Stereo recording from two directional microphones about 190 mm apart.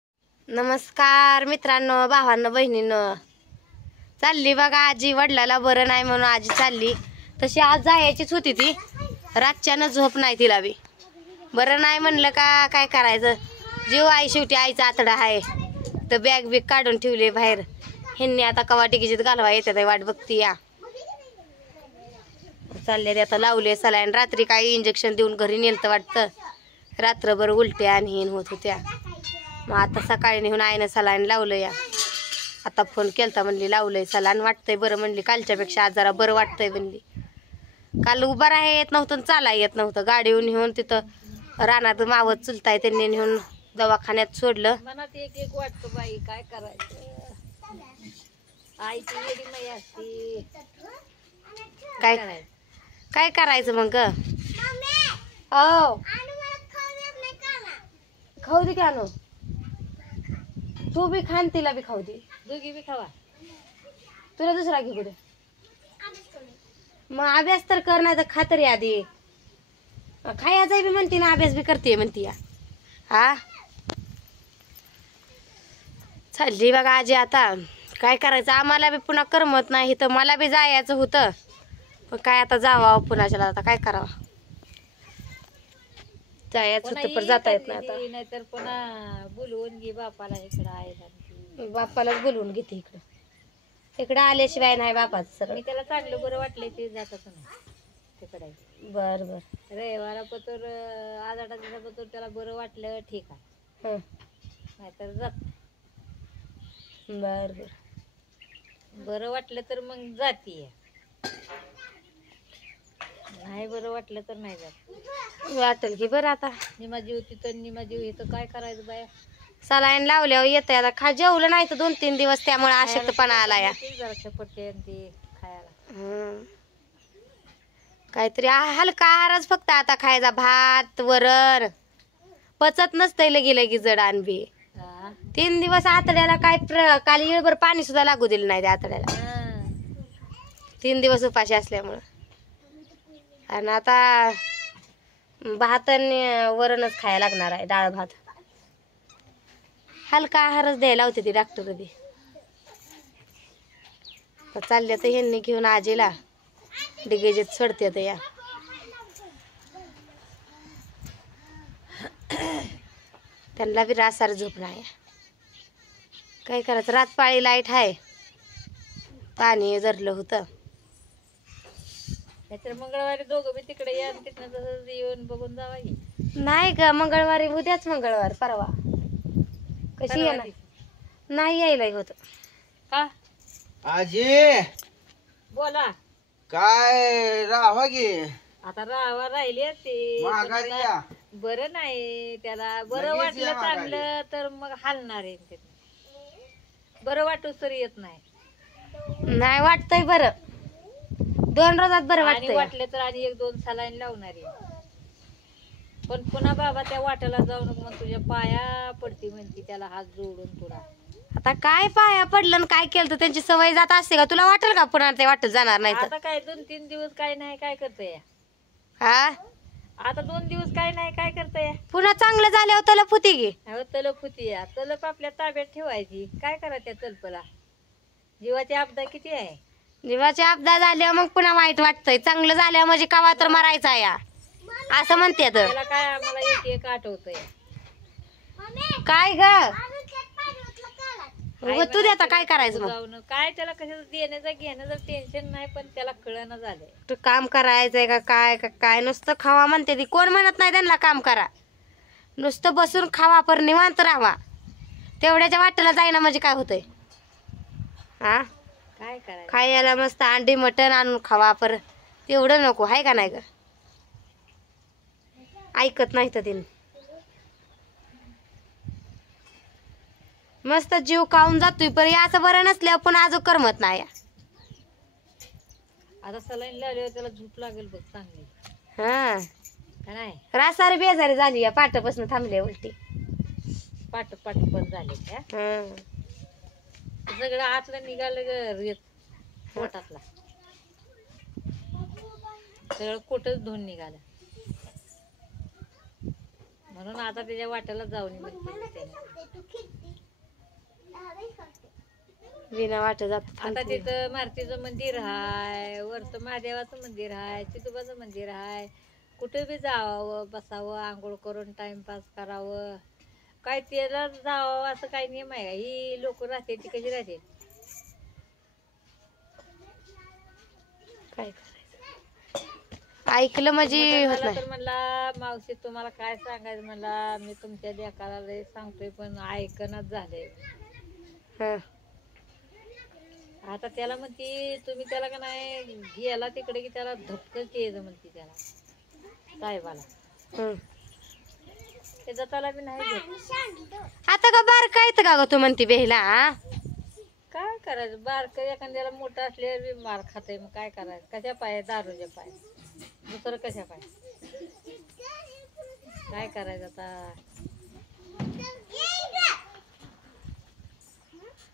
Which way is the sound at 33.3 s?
20° left (ahead or behind).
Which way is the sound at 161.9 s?
Centre (ahead or behind).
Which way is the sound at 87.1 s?
20° left (ahead or behind).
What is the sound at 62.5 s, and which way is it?
A woman's voice, 15° left (ahead or behind).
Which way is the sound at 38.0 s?
5° left (ahead or behind).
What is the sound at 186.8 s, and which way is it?
Speech, 55° right (ahead or behind).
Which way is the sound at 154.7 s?
15° left (ahead or behind).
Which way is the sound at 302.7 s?
10° left (ahead or behind).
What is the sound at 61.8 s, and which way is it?
Speech, 35° left (ahead or behind).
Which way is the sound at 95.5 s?
15° left (ahead or behind).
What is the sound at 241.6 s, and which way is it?
Speech, 10° left (ahead or behind).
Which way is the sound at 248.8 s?
10° left (ahead or behind).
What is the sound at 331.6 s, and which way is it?
A woman's voice, 15° left (ahead or behind).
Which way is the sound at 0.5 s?
Centre (ahead or behind).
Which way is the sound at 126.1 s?
20° left (ahead or behind).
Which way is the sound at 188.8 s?
5° left (ahead or behind).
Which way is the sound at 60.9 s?
20° left (ahead or behind).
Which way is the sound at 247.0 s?
10° left (ahead or behind).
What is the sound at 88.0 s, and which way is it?
A woman's voice, 5° left (ahead or behind).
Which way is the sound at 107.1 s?
30° left (ahead or behind).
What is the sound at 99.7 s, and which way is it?
A woman's voice, 15° left (ahead or behind).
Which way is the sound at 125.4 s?
Centre (ahead or behind).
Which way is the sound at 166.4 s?
15° left (ahead or behind).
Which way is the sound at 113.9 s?
Centre (ahead or behind).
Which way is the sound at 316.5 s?
Centre (ahead or behind).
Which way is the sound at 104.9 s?
15° left (ahead or behind).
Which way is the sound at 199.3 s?
5° left (ahead or behind).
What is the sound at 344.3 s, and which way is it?
Speech, 10° left (ahead or behind).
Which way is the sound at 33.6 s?
10° left (ahead or behind).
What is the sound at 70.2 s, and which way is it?
A woman's voice, 20° left (ahead or behind).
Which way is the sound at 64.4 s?
20° left (ahead or behind).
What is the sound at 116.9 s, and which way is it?
A woman's voice, 5° right (ahead or behind).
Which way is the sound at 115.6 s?
10° left (ahead or behind).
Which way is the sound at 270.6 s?
10° left (ahead or behind).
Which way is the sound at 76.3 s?
10° left (ahead or behind).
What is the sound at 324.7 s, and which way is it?
A woman's voice, 5° right (ahead or behind).